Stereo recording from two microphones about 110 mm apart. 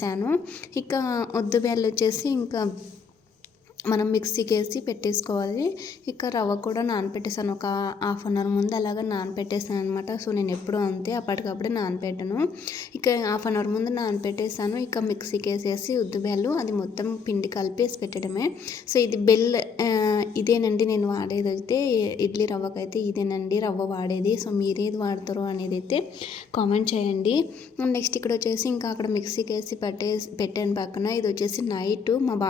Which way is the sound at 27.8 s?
20° left (ahead or behind).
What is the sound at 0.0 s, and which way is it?
A woman's voice, 25° left (ahead or behind).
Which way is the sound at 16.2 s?
30° left (ahead or behind).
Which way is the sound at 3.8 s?
30° left (ahead or behind).